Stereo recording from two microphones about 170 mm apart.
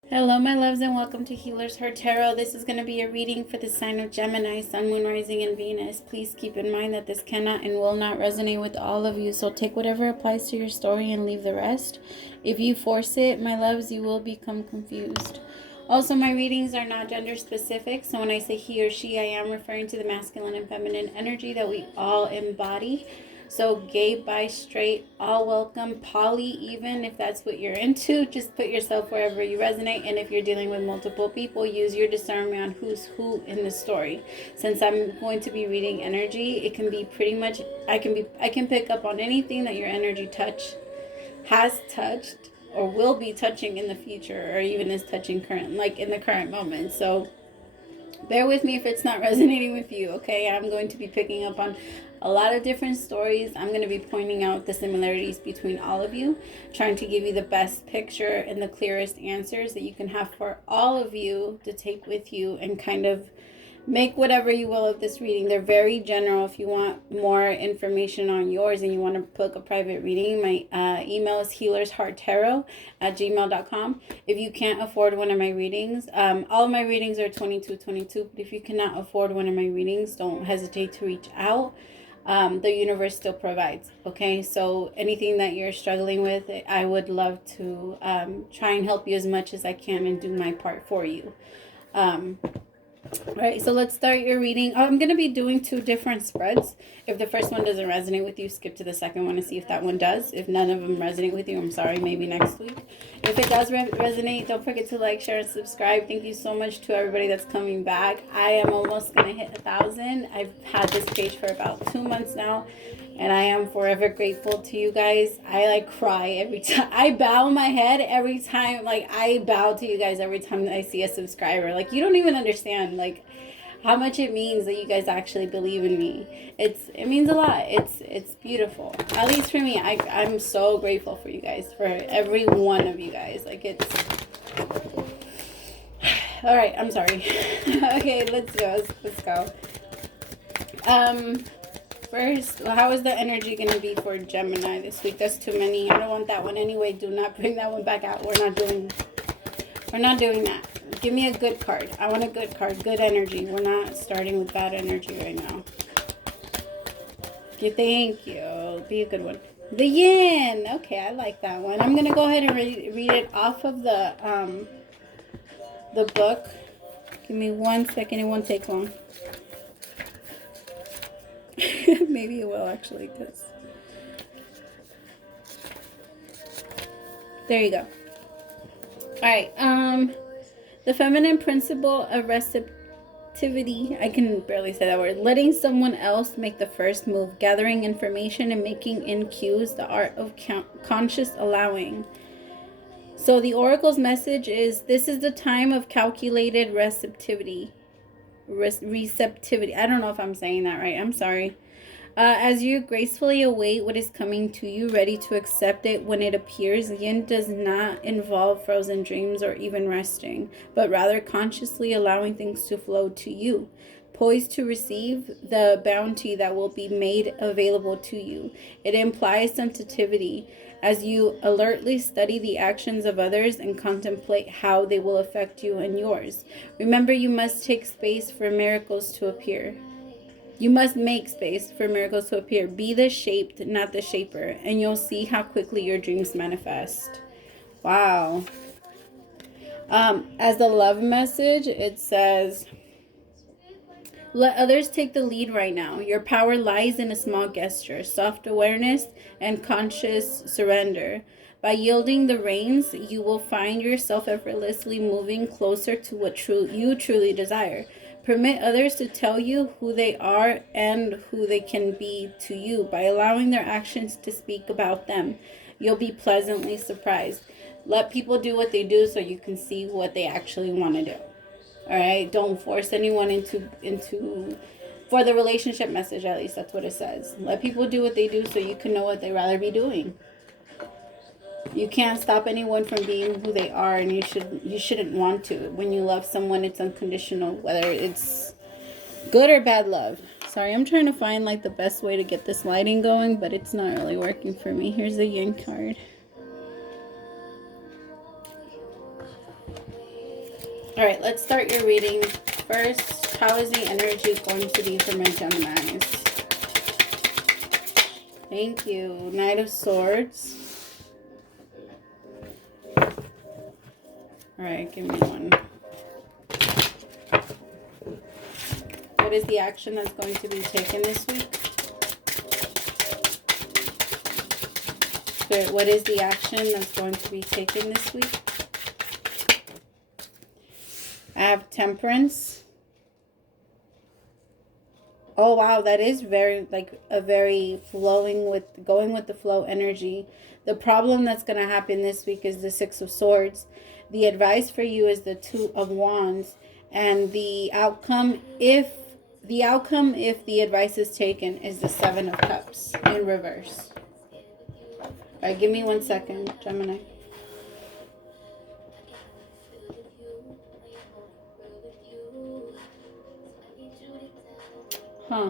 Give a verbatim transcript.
Hello my loves and welcome to Healer's Heart Tarot. This is going to be a reading for the sign of Gemini, Sun, Moon, Rising, and Venus. Please keep in mind that this cannot and will not resonate with all of you. So take whatever applies to your story and leave the rest. If you force it, my loves, you will become confused. Also, my readings are not gender specific. So when I say he or she, I am referring to the masculine and feminine energy that we all embody. So gay, bi, straight, all welcome, poly, even if that's what you're into, just put yourself wherever you resonate. And if you're dealing with multiple people, use your discernment on who's who in the story. Since I'm going to be reading energy, it can be pretty much, I can be, I can pick up on anything that your energy touch has touched or will be touching in the future, or even is touching current, like in the current moment. So bear with me if it's not resonating with you, okay? I'm going to be picking up on a lot of different stories. I'm going to be pointing out the similarities between all of you, trying to give you the best picture and the clearest answers that you can have for all of you to take with you and kind of make whatever you will of this reading. They're very general. If you want more information on yours and you want to book a private reading, my uh, email is healers heart tarot at gmail dot com. If you can't afford one of my readings, um, all of my readings are twenty-two twenty-two, but if you cannot afford one of my readings, don't hesitate to reach out. Um, the universe still provides, okay? So anything that you're struggling with, I would love to um, try and help you as much as I can and do my part for you. Um, all right, so let's start your reading. I'm going to be doing two different spreads. If the first one doesn't resonate with you, skip to the second one and see if that one does. If none of them resonate with you, I'm sorry, maybe next week. If it does re resonate, don't forget to like, share, and subscribe. Thank you so much to everybody that's coming back. I am almost going to hit a thousand. I've had this page for about two months now, and I am forever grateful to you guys. I like cry every time. I bow my head every time. Like I bow to you guys every time I see a subscriber. Like you don't even understand like how much it means that you guys actually believe in me. It's it means a lot. It's it's beautiful. At least for me, I I'm so grateful for you guys, for every one of you guys. Like it's all right. I'm sorry. Okay, let's go. Let's go. Um. First, how is the energy going to be for Gemini this week? That's too many. I don't want that one anyway. Do not bring that one back out. We're not doing we're not doing that. Give me a good card. I want a good card. Good energy. We're not starting with bad energy right now. Okay, thank you. Be a good one. The Yin. Okay, I like that one. I'm going to go ahead and read, read it off of the um the book. Give me one second. It won't take long. Maybe it will actually, because there you go. All right. Um, the feminine principle of receptivity. I can barely say that word. Letting someone else make the first move, gathering information and making in cues. The art of conscious allowing. So the oracle's message is: this is the time of calculated receptivity. Re receptivity. I don't know if I'm saying that right. I'm sorry. Uh, as you gracefully await what is coming to you, ready to accept it when it appears, yin does not involve frozen dreams or even resting, but rather consciously allowing things to flow to you, poised to receive the bounty that will be made available to you. It implies sensitivity as you alertly study the actions of others and contemplate how they will affect you and yours. Remember, you must take space for miracles to appear. You must make space for miracles to appear. Be the shaped, not the shaper, and you'll see how quickly your dreams manifest. Wow. Um, as the love message, it says, let others take the lead right now. Your power lies in a small gesture, soft awareness, and conscious surrender. By yielding the reins, you will find yourself effortlessly moving closer to what true, you truly desire. Permit others to tell you who they are and who they can be to you by allowing their actions to speak about them. You'll be pleasantly surprised. Let people do what they do so you can see what they actually want to do. All right? Don't force anyone into, into for the relationship message, at least that's what it says. Let people do what they do so you can know what they'd rather be doing. You can't stop anyone from being who they are, and you should you shouldn't want to. When you love someone, it's unconditional, whether it's good or bad love. Sorry, I'm trying to find like the best way to get this lighting going, but it's not really working for me. Here's the yin card. All right, let's start your reading. First, how is the energy going to be for my Geminis? Thank you. Knight of Swords. All right, give me one. What is the action that's going to be taken this week? Spirit, what is the action that's going to be taken this week? I have Temperance. Oh, wow, that is very, like, a very flowing with, going with the flow energy. The problem that's going to happen this week is the Six of Swords. The advice for you is the Two of Wands, and the outcome, if the outcome, if the advice is taken, is the Seven of Cups in reverse. All right, give me one second, Gemini. Huh.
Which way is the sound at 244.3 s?
50° right (ahead or behind).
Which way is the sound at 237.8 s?
40° right (ahead or behind).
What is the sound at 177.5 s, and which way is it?
A woman's voice, 55° right (ahead or behind).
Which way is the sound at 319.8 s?
45° right (ahead or behind).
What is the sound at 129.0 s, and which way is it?
Speech, 25° right (ahead or behind).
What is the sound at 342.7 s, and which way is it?
A woman's voice, 45° right (ahead or behind).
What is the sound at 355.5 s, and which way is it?
A woman's voice, 45° right (ahead or behind).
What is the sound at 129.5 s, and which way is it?
Speech, 40° right (ahead or behind).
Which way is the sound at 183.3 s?
50° right (ahead or behind).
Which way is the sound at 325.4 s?
40° right (ahead or behind).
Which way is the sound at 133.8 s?
30° right (ahead or behind).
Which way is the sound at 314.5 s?
40° right (ahead or behind).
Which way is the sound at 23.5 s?
45° right (ahead or behind).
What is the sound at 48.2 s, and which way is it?
A woman's voice, 45° right (ahead or behind).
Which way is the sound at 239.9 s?
40° right (ahead or behind).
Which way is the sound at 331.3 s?
40° right (ahead or behind).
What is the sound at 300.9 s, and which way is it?
Speech, 45° right (ahead or behind).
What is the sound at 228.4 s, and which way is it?
A woman's voice, 45° right (ahead or behind).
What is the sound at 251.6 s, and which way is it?
A woman's voice, 45° right (ahead or behind).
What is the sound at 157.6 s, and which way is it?
A woman's voice, 45° right (ahead or behind).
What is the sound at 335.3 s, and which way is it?
A woman's voice, 40° right (ahead or behind).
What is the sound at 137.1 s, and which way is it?
Speech, 45° right (ahead or behind).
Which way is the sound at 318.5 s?
45° right (ahead or behind).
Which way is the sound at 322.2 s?
35° right (ahead or behind).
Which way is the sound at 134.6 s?
50° right (ahead or behind).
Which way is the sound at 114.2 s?
55° right (ahead or behind).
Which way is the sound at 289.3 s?
35° right (ahead or behind).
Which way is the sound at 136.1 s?
45° right (ahead or behind).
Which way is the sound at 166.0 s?
45° right (ahead or behind).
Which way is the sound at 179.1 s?
50° right (ahead or behind).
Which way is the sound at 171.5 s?
55° right (ahead or behind).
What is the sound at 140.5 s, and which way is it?
Hands, 45° right (ahead or behind).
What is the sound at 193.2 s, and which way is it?
Speech, 50° right (ahead or behind).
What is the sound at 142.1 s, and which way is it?
A woman's voice, 45° right (ahead or behind).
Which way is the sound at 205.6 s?
50° right (ahead or behind).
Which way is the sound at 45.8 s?
45° right (ahead or behind).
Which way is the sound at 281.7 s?
45° right (ahead or behind).